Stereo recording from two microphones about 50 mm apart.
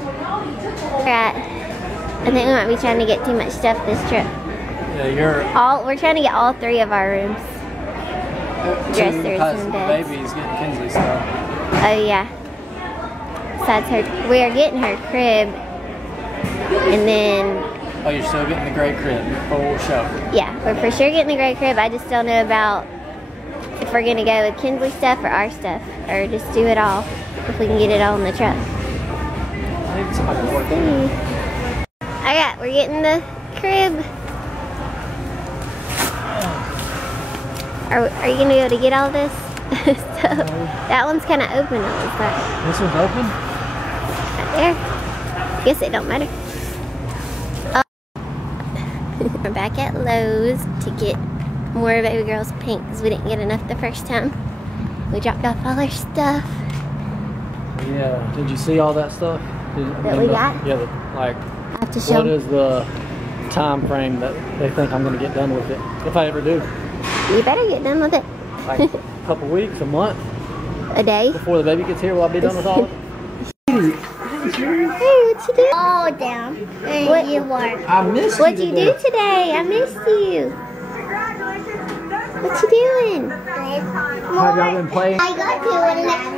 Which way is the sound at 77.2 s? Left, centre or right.
Centre.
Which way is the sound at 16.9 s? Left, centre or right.
Centre.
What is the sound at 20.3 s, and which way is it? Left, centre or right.
A woman's voice, centre.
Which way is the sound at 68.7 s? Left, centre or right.
Right.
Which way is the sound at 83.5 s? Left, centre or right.
Right.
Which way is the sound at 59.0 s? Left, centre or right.
Right.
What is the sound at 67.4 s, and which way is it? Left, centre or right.
Speech, right.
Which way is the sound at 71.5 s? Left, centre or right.
Centre.